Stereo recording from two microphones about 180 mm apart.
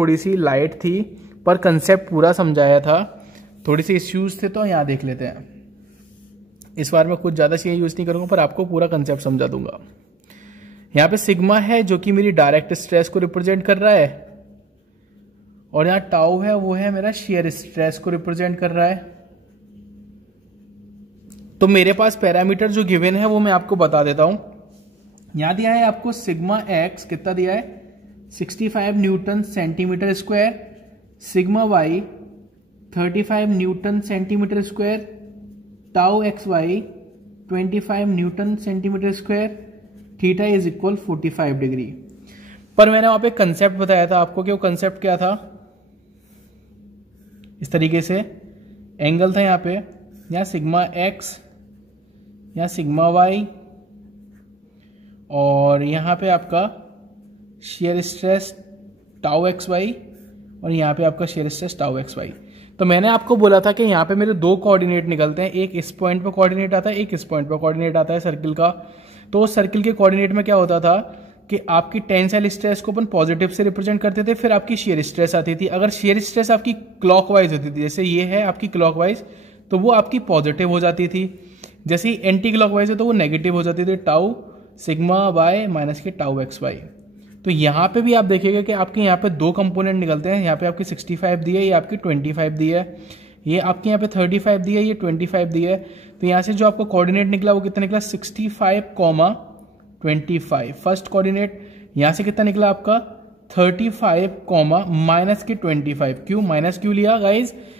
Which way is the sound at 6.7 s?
50° right (ahead or behind).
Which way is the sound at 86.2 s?
35° right (ahead or behind).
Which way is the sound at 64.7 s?
30° right (ahead or behind).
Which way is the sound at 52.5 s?
35° right (ahead or behind).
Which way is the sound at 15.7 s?
50° right (ahead or behind).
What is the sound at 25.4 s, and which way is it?
Speech, 50° right (ahead or behind).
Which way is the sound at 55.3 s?
35° right (ahead or behind).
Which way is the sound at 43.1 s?
30° right (ahead or behind).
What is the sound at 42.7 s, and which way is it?
A man's voice, 30° right (ahead or behind).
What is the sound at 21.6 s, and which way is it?
A man's voice, 45° right (ahead or behind).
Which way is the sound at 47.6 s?
35° right (ahead or behind).